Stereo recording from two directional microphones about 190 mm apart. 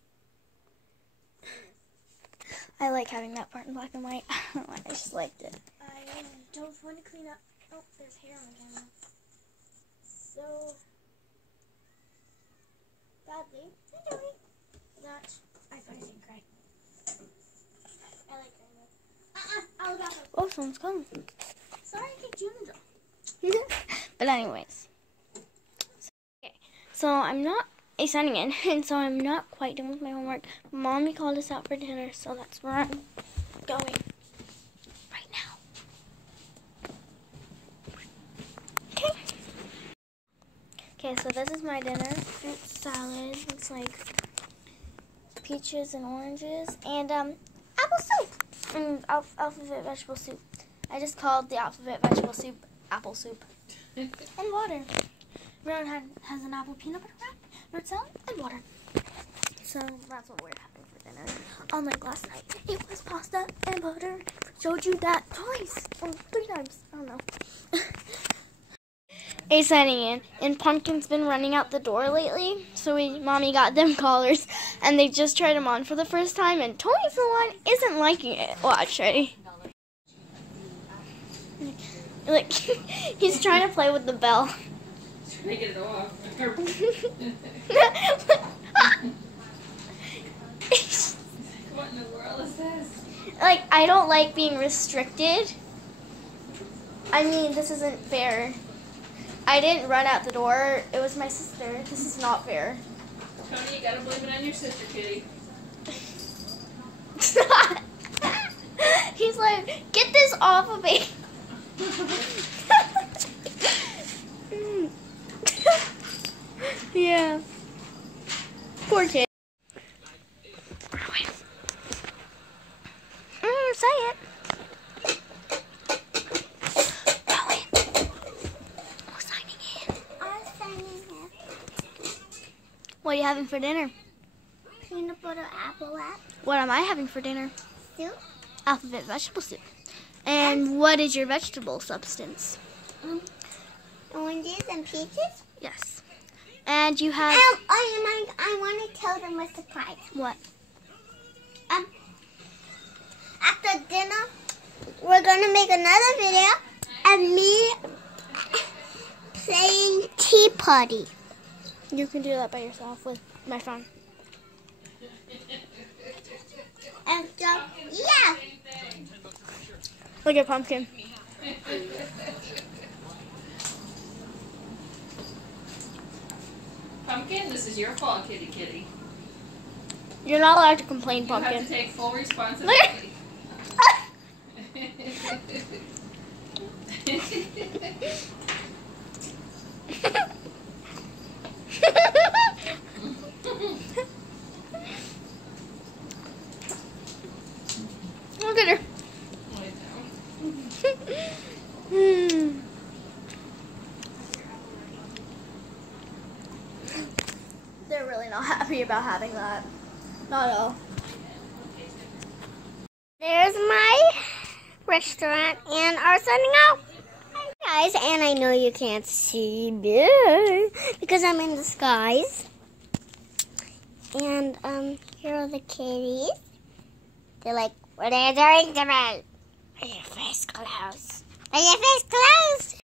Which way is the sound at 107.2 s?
Centre (ahead or behind).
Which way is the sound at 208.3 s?
Centre (ahead or behind).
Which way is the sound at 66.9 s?
15° left (ahead or behind).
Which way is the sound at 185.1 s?
5° right (ahead or behind).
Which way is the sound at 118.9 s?
Centre (ahead or behind).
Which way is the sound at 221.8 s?
10° right (ahead or behind).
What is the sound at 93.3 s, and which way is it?
A woman's voice, 10° right (ahead or behind).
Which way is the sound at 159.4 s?
45° right (ahead or behind).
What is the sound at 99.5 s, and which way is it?
A woman's voice, 5° right (ahead or behind).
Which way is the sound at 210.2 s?
20° right (ahead or behind).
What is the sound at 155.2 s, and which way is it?
A child's voice, 15° right (ahead or behind).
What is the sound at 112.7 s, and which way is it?
Dog, 5° left (ahead or behind).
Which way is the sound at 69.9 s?
5° right (ahead or behind).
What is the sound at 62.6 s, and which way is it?
A child's voice, centre (ahead or behind).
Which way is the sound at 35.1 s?
5° left (ahead or behind).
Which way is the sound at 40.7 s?
Centre (ahead or behind).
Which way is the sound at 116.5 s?
Centre (ahead or behind).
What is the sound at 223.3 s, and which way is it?
Scissors, 5° right (ahead or behind).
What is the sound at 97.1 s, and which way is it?
A woman's voice, 10° right (ahead or behind).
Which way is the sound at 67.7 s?
20° right (ahead or behind).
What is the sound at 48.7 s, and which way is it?
A child's voice, 5° left (ahead or behind).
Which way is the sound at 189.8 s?
Centre (ahead or behind).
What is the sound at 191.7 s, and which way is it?
Laughter, 5° right (ahead or behind).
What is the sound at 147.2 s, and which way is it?
A child's voice, 20° right (ahead or behind).